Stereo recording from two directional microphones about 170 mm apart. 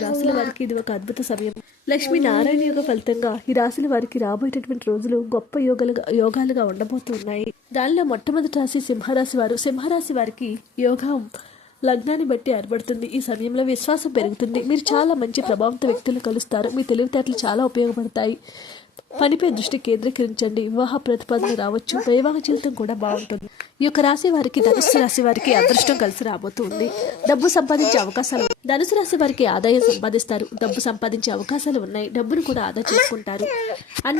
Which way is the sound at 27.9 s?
30° left (ahead or behind).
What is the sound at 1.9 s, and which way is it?
Speech, 60° left (ahead or behind).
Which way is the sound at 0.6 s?
40° left (ahead or behind).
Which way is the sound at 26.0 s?
30° left (ahead or behind).